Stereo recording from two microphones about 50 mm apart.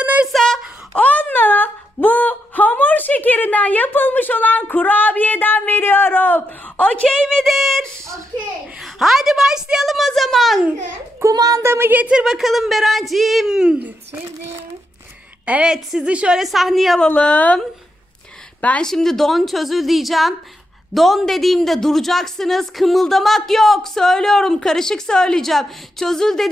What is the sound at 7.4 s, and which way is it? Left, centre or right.
Speech, centre.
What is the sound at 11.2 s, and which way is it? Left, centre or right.
A child's voice, right.